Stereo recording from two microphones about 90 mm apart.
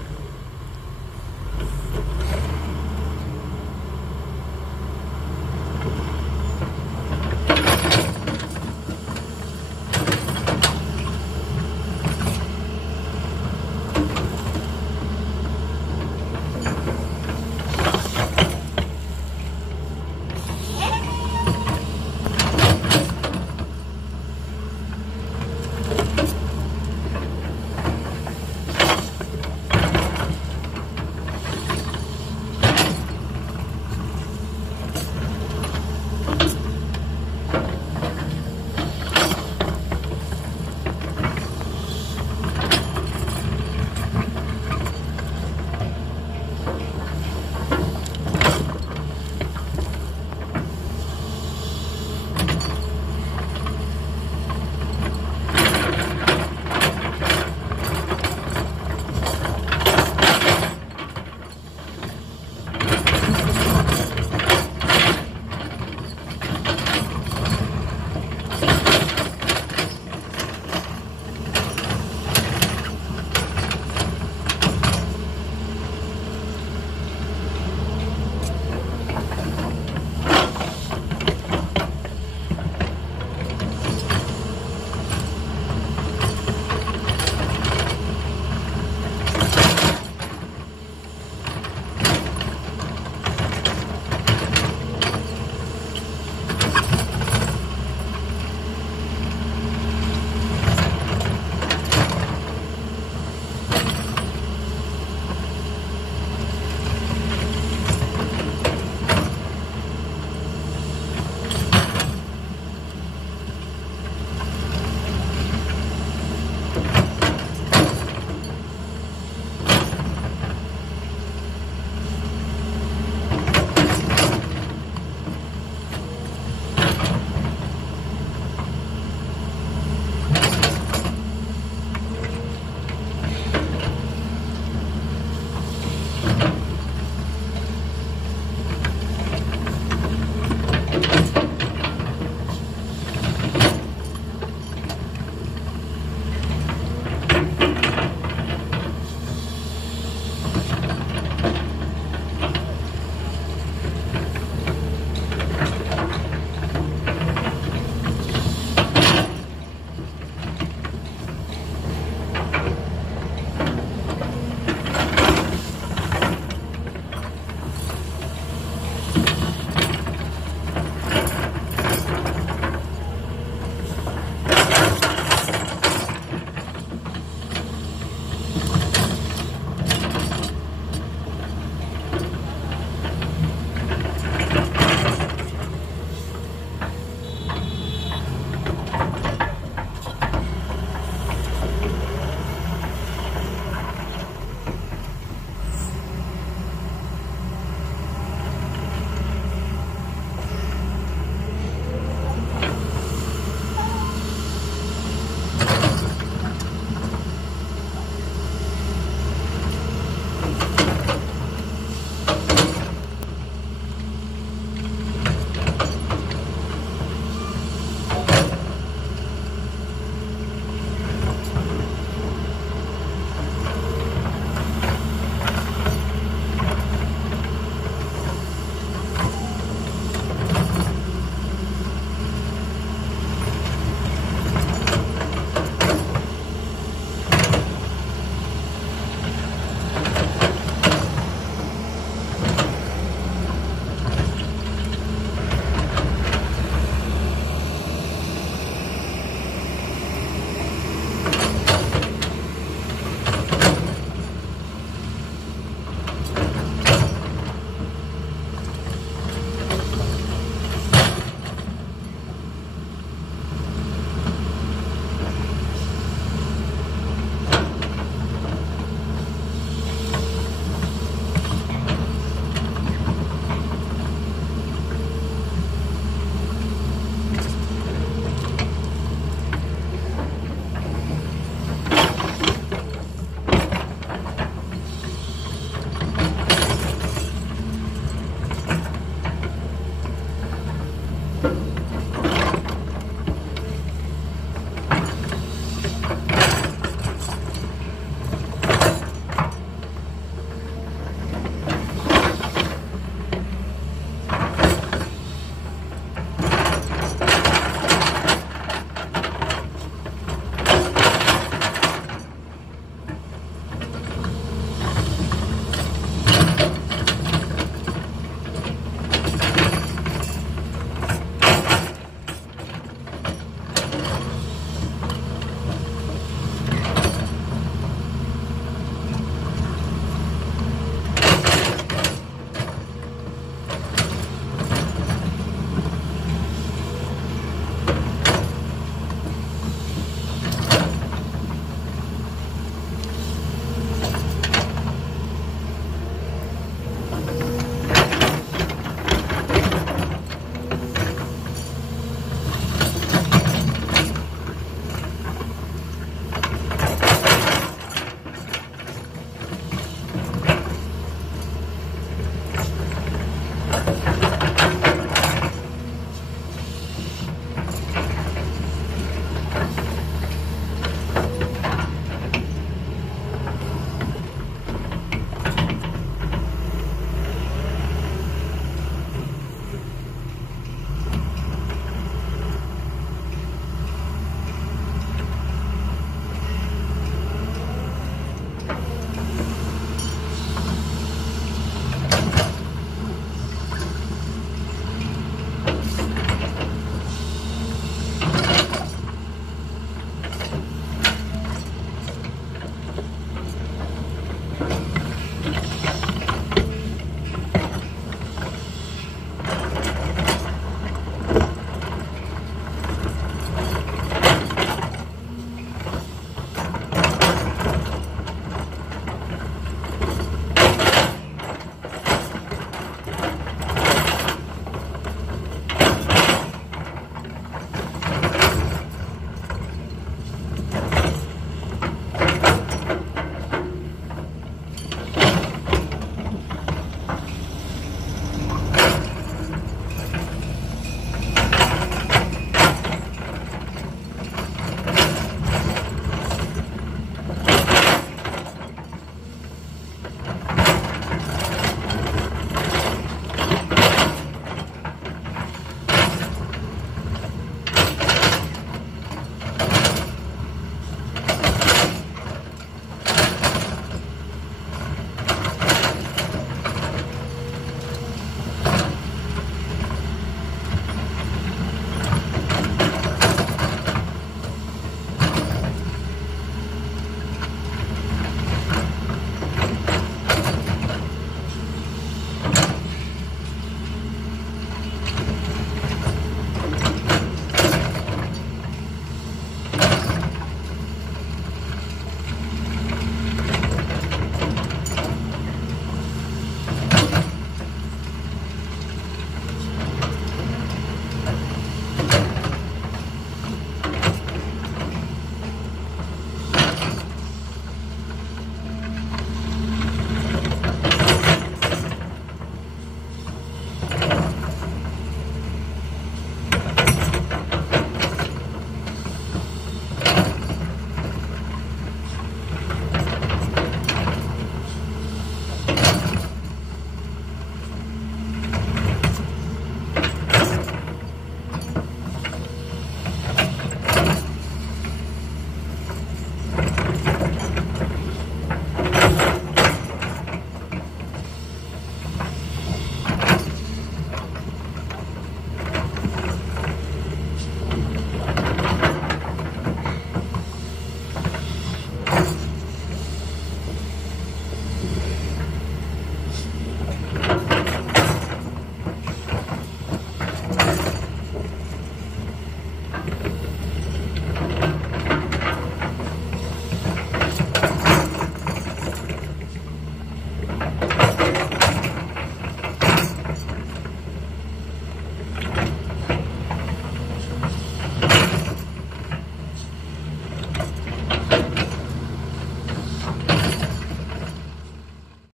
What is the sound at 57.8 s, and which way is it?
Vehicle, 10° left (ahead or behind).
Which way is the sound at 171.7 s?
35° left (ahead or behind).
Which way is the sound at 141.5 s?
25° left (ahead or behind).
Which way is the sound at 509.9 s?
15° left (ahead or behind).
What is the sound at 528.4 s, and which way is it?
Vehicle, 25° left (ahead or behind).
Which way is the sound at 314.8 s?
15° left (ahead or behind).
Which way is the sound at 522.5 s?
15° left (ahead or behind).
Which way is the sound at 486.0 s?
Centre (ahead or behind).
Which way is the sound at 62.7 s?
15° left (ahead or behind).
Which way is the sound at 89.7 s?
25° left (ahead or behind).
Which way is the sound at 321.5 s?
15° left (ahead or behind).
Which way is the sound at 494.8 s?
Centre (ahead or behind).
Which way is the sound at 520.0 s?
40° left (ahead or behind).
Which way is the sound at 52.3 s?
25° left (ahead or behind).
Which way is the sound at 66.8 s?
15° left (ahead or behind).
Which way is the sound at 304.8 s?
20° left (ahead or behind).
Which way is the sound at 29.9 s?
15° left (ahead or behind).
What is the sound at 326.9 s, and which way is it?
Vehicle, 55° left (ahead or behind).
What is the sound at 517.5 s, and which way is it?
Wood, 25° left (ahead or behind).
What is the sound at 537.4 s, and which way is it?
Vehicle, 25° left (ahead or behind).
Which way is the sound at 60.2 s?
5° left (ahead or behind).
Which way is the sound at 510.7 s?
30° left (ahead or behind).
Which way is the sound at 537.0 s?
20° left (ahead or behind).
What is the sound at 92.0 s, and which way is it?
Mechanisms, 25° left (ahead or behind).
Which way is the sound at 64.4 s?
10° left (ahead or behind).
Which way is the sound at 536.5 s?
20° left (ahead or behind).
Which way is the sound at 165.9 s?
Centre (ahead or behind).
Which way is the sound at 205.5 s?
40° left (ahead or behind).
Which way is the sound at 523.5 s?
20° left (ahead or behind).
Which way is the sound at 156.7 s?
5° left (ahead or behind).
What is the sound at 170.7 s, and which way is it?
Wood, 15° left (ahead or behind).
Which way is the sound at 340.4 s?
55° left (ahead or behind).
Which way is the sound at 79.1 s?
Centre (ahead or behind).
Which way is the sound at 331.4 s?
30° left (ahead or behind).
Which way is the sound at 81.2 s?
Centre (ahead or behind).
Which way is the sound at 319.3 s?
35° left (ahead or behind).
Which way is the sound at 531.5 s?
20° left (ahead or behind).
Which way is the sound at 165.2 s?
10° right (ahead or behind).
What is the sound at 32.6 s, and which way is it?
Sliding door, 35° left (ahead or behind).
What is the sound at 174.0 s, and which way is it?
Drawer open or close, 15° left (ahead or behind).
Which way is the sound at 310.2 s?
15° left (ahead or behind).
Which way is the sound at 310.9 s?
10° left (ahead or behind).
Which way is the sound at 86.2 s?
40° left (ahead or behind).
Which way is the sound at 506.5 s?
35° left (ahead or behind).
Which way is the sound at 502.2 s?
10° left (ahead or behind).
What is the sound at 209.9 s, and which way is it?
Vehicle, centre (ahead or behind).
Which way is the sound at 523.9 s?
30° left (ahead or behind).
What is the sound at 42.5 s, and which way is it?
Vehicle, 20° left (ahead or behind).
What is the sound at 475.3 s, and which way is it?
Mechanisms, 15° left (ahead or behind).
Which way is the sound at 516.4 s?
20° left (ahead or behind).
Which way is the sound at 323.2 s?
30° left (ahead or behind).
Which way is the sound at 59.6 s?
5° right (ahead or behind).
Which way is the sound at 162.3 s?
5° right (ahead or behind).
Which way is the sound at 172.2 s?
5° left (ahead or behind).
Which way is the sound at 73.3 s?
35° left (ahead or behind).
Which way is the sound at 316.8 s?
50° left (ahead or behind).